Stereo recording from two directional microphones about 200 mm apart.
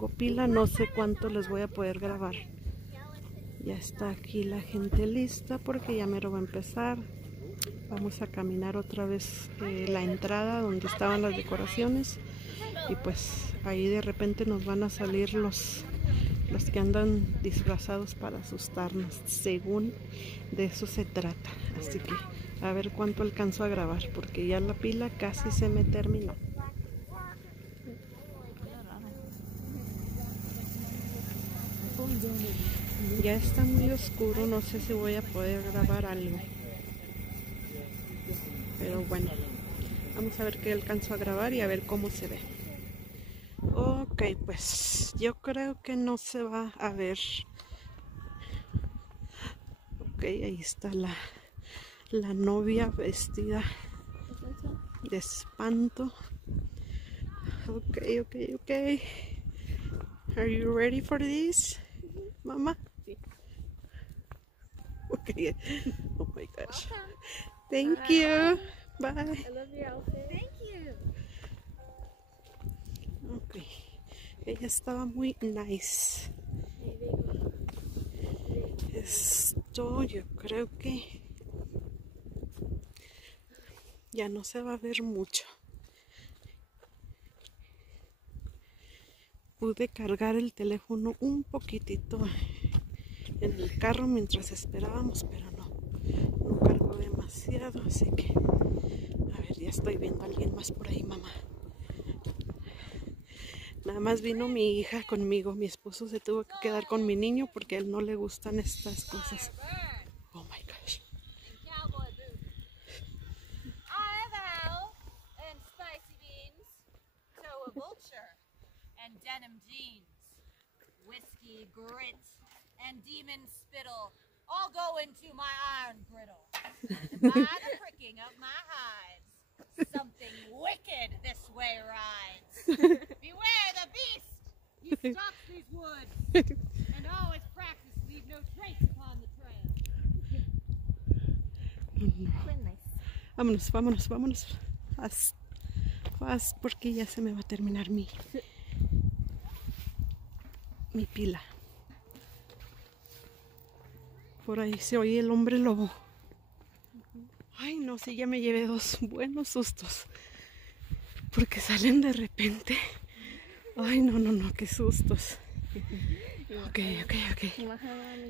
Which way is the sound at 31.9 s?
25° right (ahead or behind).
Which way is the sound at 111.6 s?
20° right (ahead or behind).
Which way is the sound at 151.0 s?
Centre (ahead or behind).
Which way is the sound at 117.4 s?
10° left (ahead or behind).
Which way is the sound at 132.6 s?
Centre (ahead or behind).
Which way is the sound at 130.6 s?
15° right (ahead or behind).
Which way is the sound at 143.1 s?
5° right (ahead or behind).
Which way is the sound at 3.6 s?
5° left (ahead or behind).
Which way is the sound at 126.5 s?
5° right (ahead or behind).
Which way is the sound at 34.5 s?
Centre (ahead or behind).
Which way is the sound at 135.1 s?
50° right (ahead or behind).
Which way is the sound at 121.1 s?
10° right (ahead or behind).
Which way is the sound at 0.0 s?
5° left (ahead or behind).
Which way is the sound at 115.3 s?
10° right (ahead or behind).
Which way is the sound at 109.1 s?
30° right (ahead or behind).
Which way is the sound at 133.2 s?
40° right (ahead or behind).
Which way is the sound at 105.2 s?
Centre (ahead or behind).